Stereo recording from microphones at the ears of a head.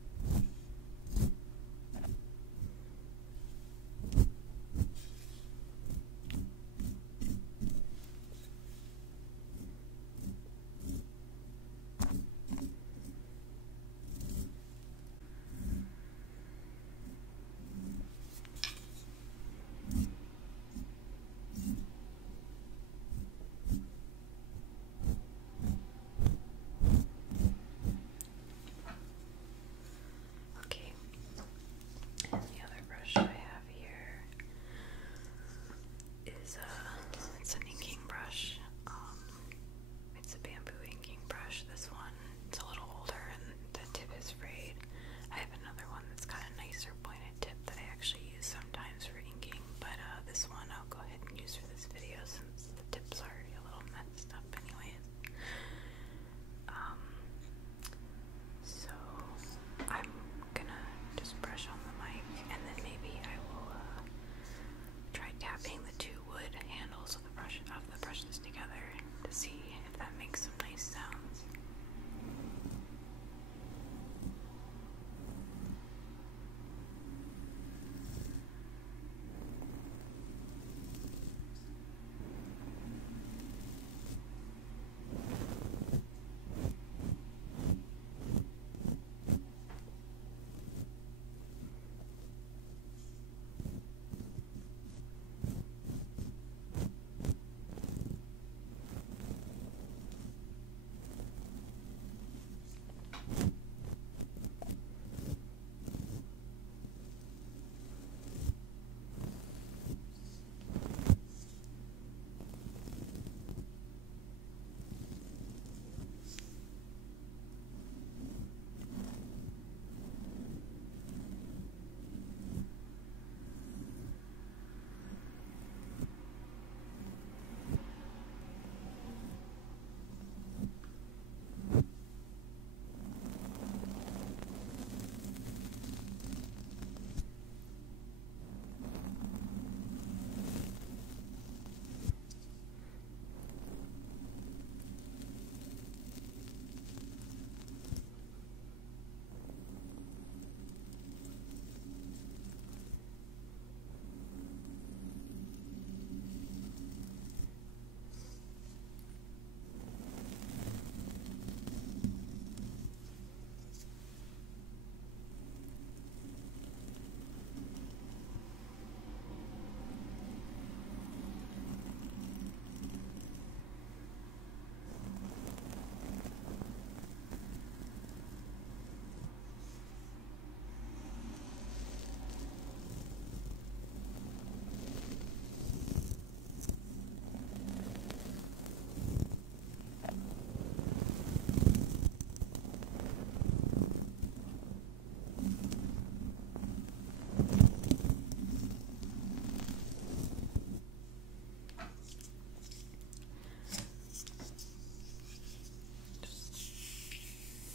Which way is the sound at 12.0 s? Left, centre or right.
Right.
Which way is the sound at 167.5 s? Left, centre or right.
Right.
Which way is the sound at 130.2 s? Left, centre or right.
Right.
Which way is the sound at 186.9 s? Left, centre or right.
Right.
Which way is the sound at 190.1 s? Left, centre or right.
Right.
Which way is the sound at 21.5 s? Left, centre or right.
Right.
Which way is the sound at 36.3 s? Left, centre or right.
Centre.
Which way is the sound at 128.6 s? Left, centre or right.
Right.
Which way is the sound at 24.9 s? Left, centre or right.
Right.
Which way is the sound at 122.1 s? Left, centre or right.
Right.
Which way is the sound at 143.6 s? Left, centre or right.
Right.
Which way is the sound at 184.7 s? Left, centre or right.
Right.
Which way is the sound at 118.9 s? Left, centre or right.
Right.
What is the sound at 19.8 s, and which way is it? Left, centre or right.
Vehicle, right.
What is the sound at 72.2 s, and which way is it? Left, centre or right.
Vehicle, right.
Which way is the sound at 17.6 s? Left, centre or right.
Right.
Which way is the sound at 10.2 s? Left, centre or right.
Right.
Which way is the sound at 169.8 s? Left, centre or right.
Right.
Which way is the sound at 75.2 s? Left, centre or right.
Right.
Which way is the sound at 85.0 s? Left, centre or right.
Right.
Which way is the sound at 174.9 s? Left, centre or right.
Right.